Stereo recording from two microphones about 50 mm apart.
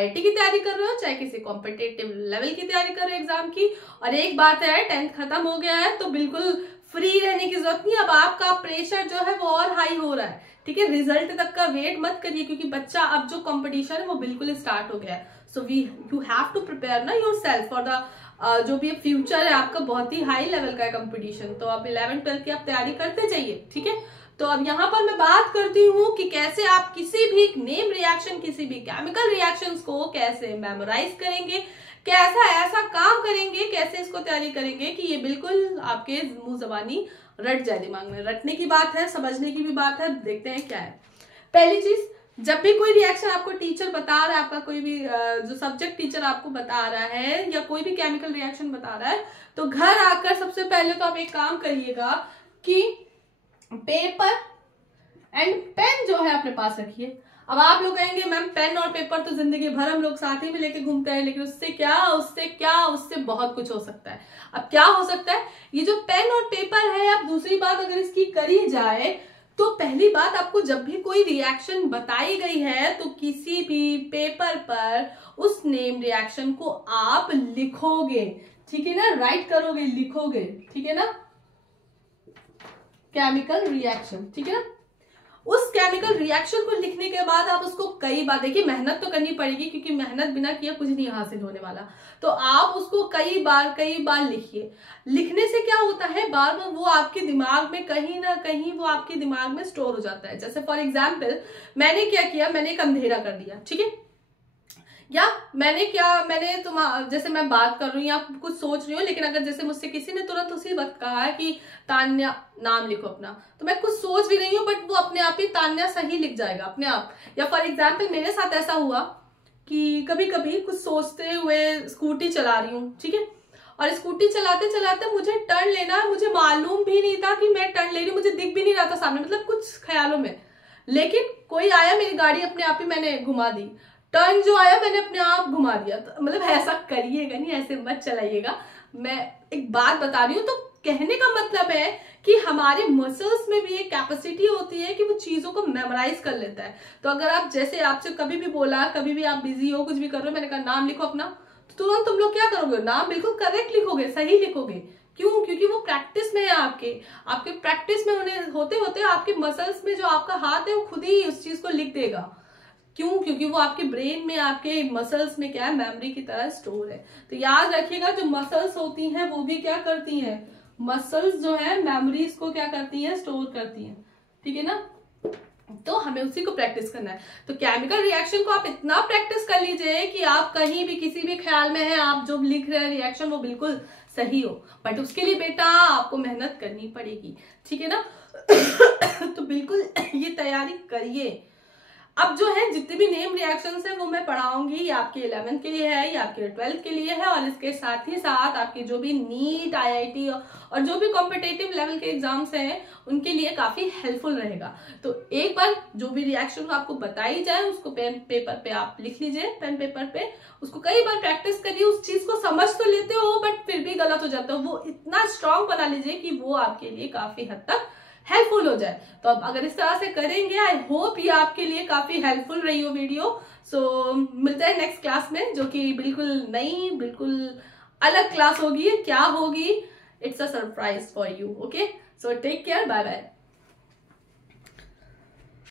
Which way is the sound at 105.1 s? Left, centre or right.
Right.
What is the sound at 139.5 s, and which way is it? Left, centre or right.
A woman's voice, centre.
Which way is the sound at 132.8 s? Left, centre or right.
Centre.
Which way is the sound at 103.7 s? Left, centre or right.
Right.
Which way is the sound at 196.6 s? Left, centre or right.
Right.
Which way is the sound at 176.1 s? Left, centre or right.
Right.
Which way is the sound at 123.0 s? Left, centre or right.
Right.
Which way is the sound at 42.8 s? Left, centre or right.
Right.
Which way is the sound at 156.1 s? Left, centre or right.
Centre.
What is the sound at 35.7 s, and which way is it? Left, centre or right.
A woman's voice, centre.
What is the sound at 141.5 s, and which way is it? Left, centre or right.
A woman's voice, right.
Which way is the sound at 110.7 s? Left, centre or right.
Centre.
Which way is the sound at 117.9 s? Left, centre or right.
Right.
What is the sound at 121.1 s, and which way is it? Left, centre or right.
A woman's voice, right.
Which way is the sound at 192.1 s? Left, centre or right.
Right.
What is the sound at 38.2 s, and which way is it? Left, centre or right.
A woman's voice, right.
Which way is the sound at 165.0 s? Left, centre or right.
Right.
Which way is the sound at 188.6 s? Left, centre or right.
Right.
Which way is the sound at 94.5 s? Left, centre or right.
Right.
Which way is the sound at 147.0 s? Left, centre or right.
Right.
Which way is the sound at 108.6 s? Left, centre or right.
Centre.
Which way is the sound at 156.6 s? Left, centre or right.
Right.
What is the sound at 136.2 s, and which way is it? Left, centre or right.
A woman's voice, right.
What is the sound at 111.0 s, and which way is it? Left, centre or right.
A woman's voice, right.